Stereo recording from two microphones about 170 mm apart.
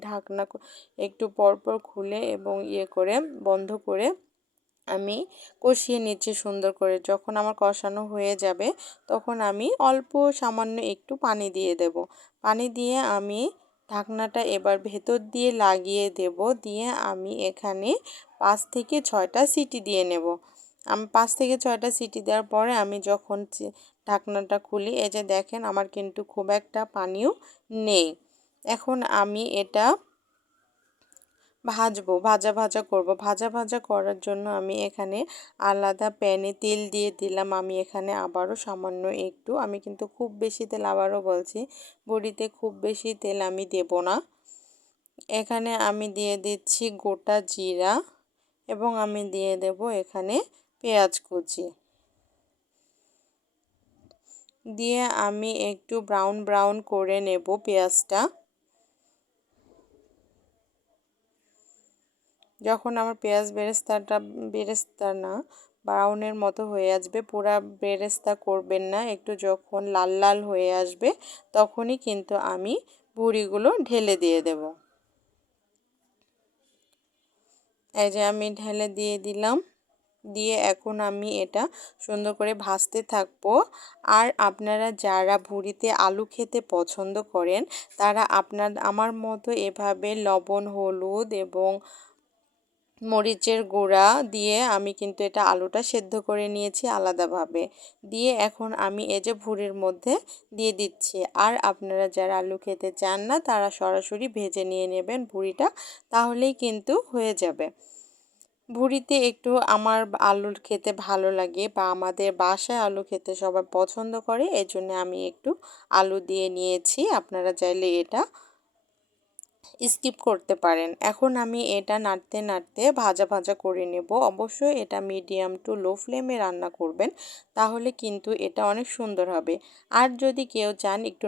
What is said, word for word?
ঢাকনা একটু পরপর খুলে এবং ইয়ে করে বন্ধ করে আমি কষিয়ে নিচ্ছি সুন্দর করে। যখন আমার কষানো হয়ে যাবে তখন আমি অল্প সামান্য একটু পানি দিয়ে দেব। পানি দিয়ে আমি ঢাকনাটা এবার ভেতর দিয়ে লাগিয়ে দেব। দিয়ে আমি এখানে পাঁচ থেকে ছয়টা সিটি দিয়ে নেব। আমি পাঁচ থেকে ছয়টা সিটি দেওয়ার পরে আমি যখন ঢাকনাটা খুলি, এই যে দেখেন আমার কিন্তু খুব একটা পানিও নেই। এখন আমি এটা ভাজবো, ভাজা ভাজা করব। ভাজা ভাজা করার জন্য আমি এখানে আলাদা প্যানে তেল দিয়ে দিলাম। আমি এখানে আবারও সামান্য একটু, আমি কিন্তু খুব বেশি তেল আবারও বলছি, বড়িতে খুব বেশি তেল আমি দেব না। এখানে আমি দিয়ে দিচ্ছি গোটা জিরা এবং আমি দিয়ে দেব এখানে পেঁয়াজ কুচি। দিয়ে আমি একটু ব্রাউন ব্রাউন করে নেব পেঁয়াজটা। যখন আমার পেঁয়াজ বেরেস্তাটা বেরেস্তা না ব্রাউনের মতো হয়ে আসবে, পুরা বেরেস্তা করবেন না, একটু যখন লাল লাল হয়ে আসবে তখনই কিন্তু আমি বড়িগুলো ঢেলে দিয়ে দেব। এই যে আমি ঢেলে দিয়ে দিলাম। দিয়ে এখন আমি এটা সুন্দর করে ভাজতে থাকবো। আর আপনারা যারা ভুড়িতে আলু খেতে পছন্দ করেন তারা আপনার আমার মতো এভাবে লবণ, হলুদ এবং মরিচের গুঁড়া দিয়ে আমি কিন্তু এটা আলুটা সেদ্ধ করে নিয়েছি আলাদাভাবে। দিয়ে এখন আমি এই যে ভুড়ির মধ্যে দিয়ে দিচ্ছি। আর আপনারা যারা আলু খেতে চান না তারা সরাসরি ভেজে নিয়ে নেবেন ভুড়িটা, তাহলেই কিন্তু হয়ে যাবে। ভুড়িতে একটু আমার আলুর খেতে ভালো লাগে বা আমাদের বাসায় আলু খেতে সবাই পছন্দ করে, এই জন্য আমি একটু আলু দিয়ে নিয়েছি। আপনারা চাইলে এটা স্কিপ করতে পারেন। এখন আমি এটা নাড়তে নাড়তে ভাজা ভাজা করে নেব। অবশ্যই এটা মিডিয়াম টু লো ফ্লেমে রান্না করবেন, তাহলে কিন্তু এটা অনেক সুন্দর হবে। আর যদি কেউ চান একটু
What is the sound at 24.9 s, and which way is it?
Speech, 5° right (ahead or behind).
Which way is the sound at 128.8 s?
10° right (ahead or behind).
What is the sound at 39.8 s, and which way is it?
Speech, 10° right (ahead or behind).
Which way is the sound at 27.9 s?
30° right (ahead or behind).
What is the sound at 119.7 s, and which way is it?
A woman's voice, 5° right (ahead or behind).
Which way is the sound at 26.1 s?
5° right (ahead or behind).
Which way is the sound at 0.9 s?
5° right (ahead or behind).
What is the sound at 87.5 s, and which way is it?
A woman's voice, centre (ahead or behind).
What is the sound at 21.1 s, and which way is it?
A woman's voice, 5° right (ahead or behind).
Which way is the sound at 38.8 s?
15° right (ahead or behind).